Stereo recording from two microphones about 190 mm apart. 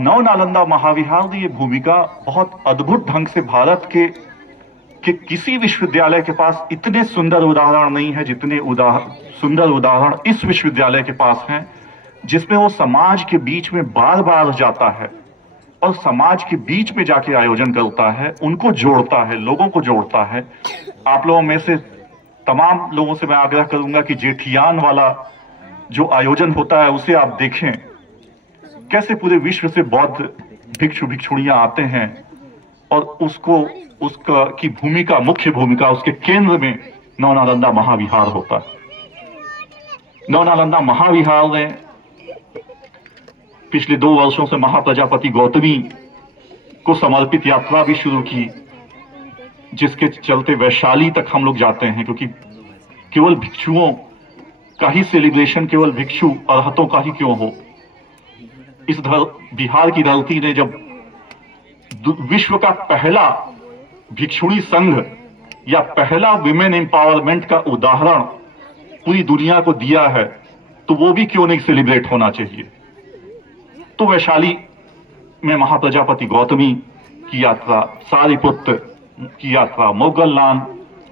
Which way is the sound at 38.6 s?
55° right (ahead or behind).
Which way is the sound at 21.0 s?
45° right (ahead or behind).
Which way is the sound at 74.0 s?
30° right (ahead or behind).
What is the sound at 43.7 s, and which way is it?
A man's voice, 30° right (ahead or behind).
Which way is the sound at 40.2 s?
35° right (ahead or behind).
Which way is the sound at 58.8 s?
30° right (ahead or behind).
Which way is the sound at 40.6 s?
35° right (ahead or behind).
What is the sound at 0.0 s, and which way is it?
A man's voice, 45° right (ahead or behind).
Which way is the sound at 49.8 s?
30° right (ahead or behind).